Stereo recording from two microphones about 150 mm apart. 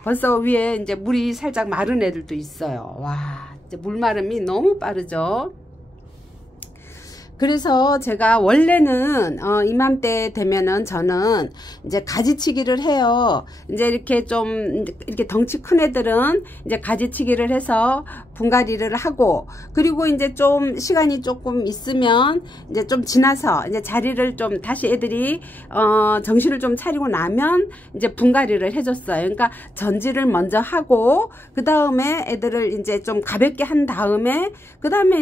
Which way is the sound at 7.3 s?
30° left (ahead or behind).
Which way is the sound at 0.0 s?
15° left (ahead or behind).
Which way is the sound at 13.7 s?
10° left (ahead or behind).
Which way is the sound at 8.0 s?
10° left (ahead or behind).